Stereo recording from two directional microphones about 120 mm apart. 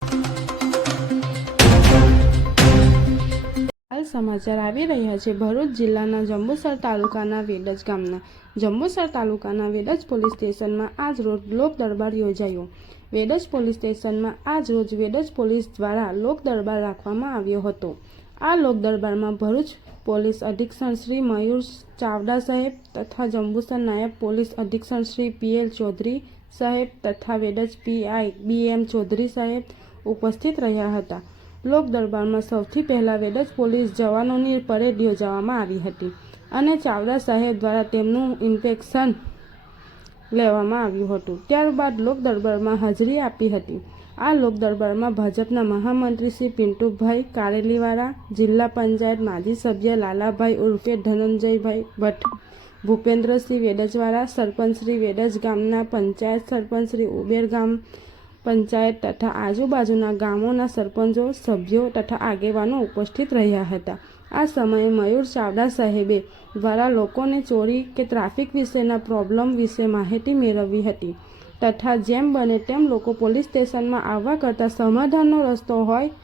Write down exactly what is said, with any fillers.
સમાચાર આવી રહ્યા છે ભરૂચ જિલ્લાના જંબુસર તાલુકાના વેડજ ગામના જંબુસર તાલુકાના વેડજ પોલીસ સ્ટેશનમાં આજ રોજ લોક દરબાર યોજાયો। વેડજ પોલીસ સ્ટેશનમાં આજ રોજ વેડજ પોલીસ દ્વારા લોક દરબાર રાખવામાં આવ્યો હતો। આ લોક દરબારમાં ભરૂચ પોલીસ અધિક્ષક શ્રી મયુર ચાવડા સાહેબ તથા જંબુસર નાયબ પોલીસ અધિક્ષક શ્રી પીએલ ચૌધરી સાહેબ તથા વેડજ પીઆઈ બીએમ ચૌધરી સાહેબ ઉપસ્થિત રહ્યા હતા। લોક દરબારમાં સૌથી પહેલા વેડજ પોલીસ જવાનોની પરેડ યોજવામાં આવી હતી અને ચાવડા સાહેબ દ્વારા તેમનું ઇન્સ્પેક્શન લેવામાં આવ્યું હતું। ત્યારબાદ લોક દરબારમાં હાજરી આપી હતી। આ લોક દરબારમાં ભાજપના મહામંત્રી શ્રી પિન્ટુભાઈ કારેલીવાળા, જિલ્લા પંચાયત માજી સભ્ય લાલાભાઈ ઉર્ફે ધનંજયભાઈ ભટ્ટ, ભૂપેન્દ્રસિંહ વેડજવાળા, સરપંચ શ્રી વેડજ ગામના પંચાયત સરપંચ શ્રી ઉબેર ગામ પંચાયત તથા આજુબાજુના ગામોના સરપંચો, સભ્યો તથા આગેવાનો ઉપસ્થિત રહ્યા હતા। આ સમયે મયુર ચાવડા સાહેબે દ્વારા લોકોને ચોરી કે ટ્રાફિક વિશેના પ્રોબ્લેમ વિશે માહિતી મેળવી હતી તથા જેમ બને તેમ લોકો પોલીસ સ્ટેશનમાં આવવા કરતાં સમાધાનનો રસ્તો હોય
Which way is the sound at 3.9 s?
45° right (ahead or behind).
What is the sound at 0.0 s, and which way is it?
Music, centre (ahead or behind).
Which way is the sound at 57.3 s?
40° right (ahead or behind).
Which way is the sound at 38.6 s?
40° right (ahead or behind).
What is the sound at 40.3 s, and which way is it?
A woman's voice, 40° right (ahead or behind).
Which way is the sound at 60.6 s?
35° right (ahead or behind).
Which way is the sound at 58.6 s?
40° right (ahead or behind).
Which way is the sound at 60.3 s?
25° right (ahead or behind).